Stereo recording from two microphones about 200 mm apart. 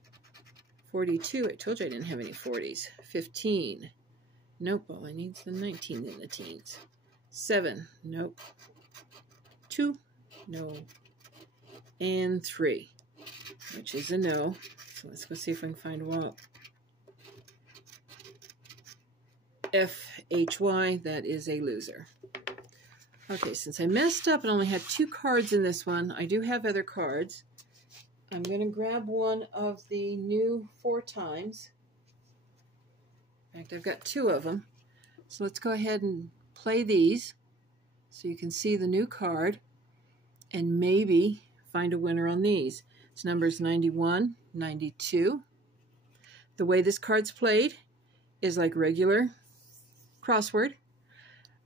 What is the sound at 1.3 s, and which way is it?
Speech, 60° right (ahead or behind).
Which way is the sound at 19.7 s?
60° right (ahead or behind).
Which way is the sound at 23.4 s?
60° right (ahead or behind).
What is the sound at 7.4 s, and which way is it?
Speech, 60° right (ahead or behind).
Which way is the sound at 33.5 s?
60° right (ahead or behind).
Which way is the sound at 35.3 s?
60° right (ahead or behind).